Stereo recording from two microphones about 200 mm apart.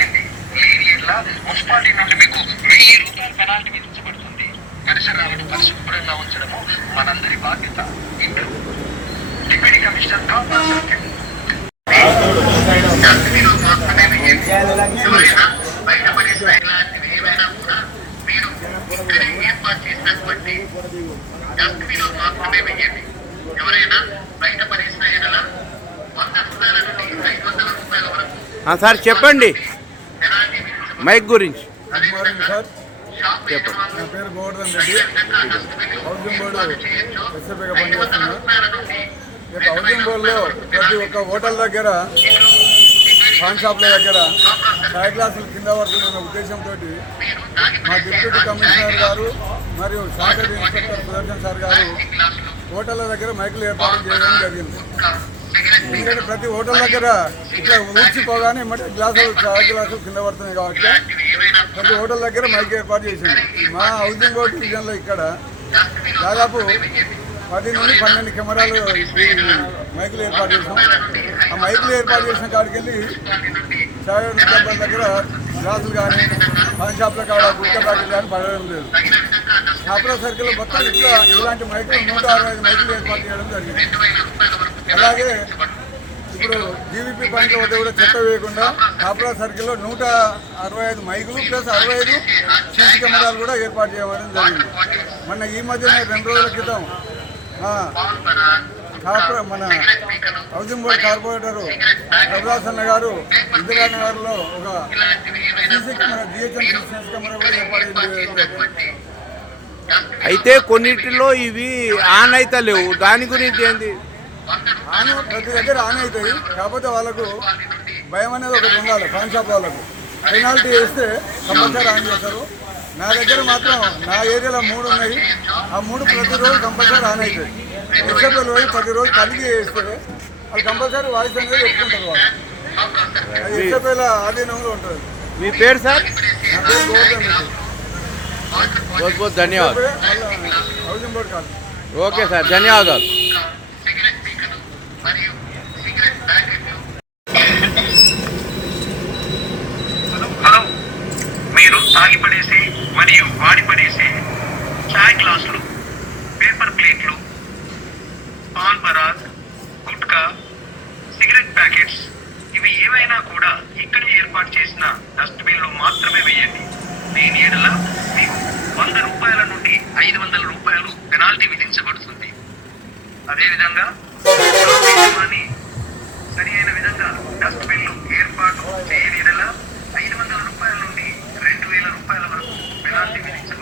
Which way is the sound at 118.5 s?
25° left (ahead or behind).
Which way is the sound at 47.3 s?
5° left (ahead or behind).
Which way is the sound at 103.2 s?
20° left (ahead or behind).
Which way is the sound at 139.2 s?
5° right (ahead or behind).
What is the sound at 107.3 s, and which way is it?
Speech, 20° left (ahead or behind).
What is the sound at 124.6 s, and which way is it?
Speech, 20° left (ahead or behind).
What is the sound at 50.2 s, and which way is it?
Speech, 25° left (ahead or behind).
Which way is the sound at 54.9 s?
20° left (ahead or behind).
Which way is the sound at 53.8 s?
25° left (ahead or behind).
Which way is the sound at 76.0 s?
20° left (ahead or behind).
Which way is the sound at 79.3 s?
20° left (ahead or behind).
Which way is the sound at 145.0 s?
20° left (ahead or behind).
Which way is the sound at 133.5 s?
Centre (ahead or behind).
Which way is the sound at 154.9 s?
Centre (ahead or behind).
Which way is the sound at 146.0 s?
15° left (ahead or behind).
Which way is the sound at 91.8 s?
15° left (ahead or behind).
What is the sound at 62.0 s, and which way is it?
Speech, 5° left (ahead or behind).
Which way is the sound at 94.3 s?
20° left (ahead or behind).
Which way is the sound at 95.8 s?
20° left (ahead or behind).